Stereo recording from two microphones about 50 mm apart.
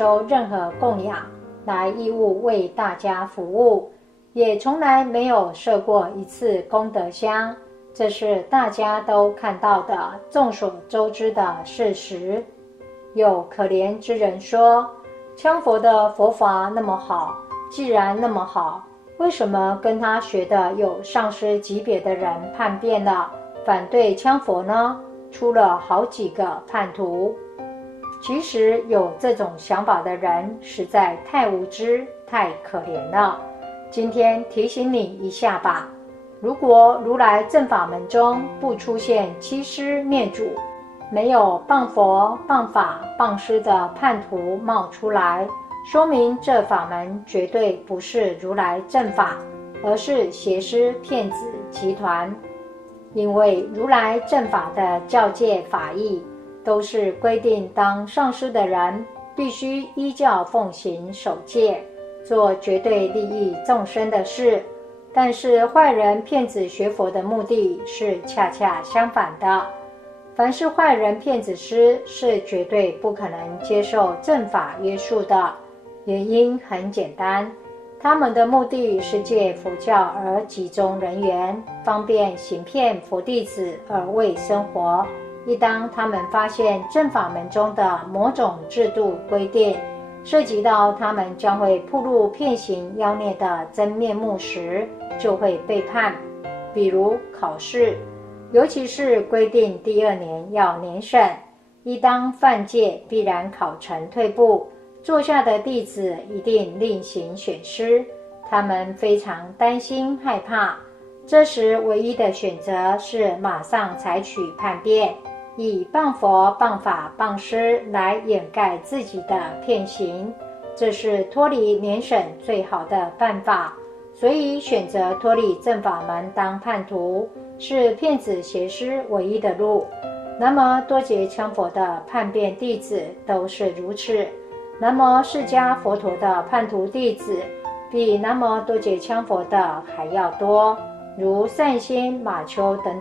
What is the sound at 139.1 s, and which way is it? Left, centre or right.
A woman's voice, centre.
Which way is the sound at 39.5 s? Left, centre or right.
Centre.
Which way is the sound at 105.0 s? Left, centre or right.
Left.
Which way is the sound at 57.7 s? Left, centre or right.
Left.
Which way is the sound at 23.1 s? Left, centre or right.
Centre.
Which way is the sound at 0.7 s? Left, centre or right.
Left.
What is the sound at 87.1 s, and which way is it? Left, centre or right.
A woman's voice, centre.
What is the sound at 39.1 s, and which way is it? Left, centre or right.
A woman's voice, centre.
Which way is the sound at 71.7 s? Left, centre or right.
Centre.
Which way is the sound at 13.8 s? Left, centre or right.
Centre.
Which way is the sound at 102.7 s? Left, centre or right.
Left.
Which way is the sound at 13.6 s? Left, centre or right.
Left.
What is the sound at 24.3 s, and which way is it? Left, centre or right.
A woman's voice, centre.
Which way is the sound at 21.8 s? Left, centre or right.
Centre.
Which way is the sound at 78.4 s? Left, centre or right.
Centre.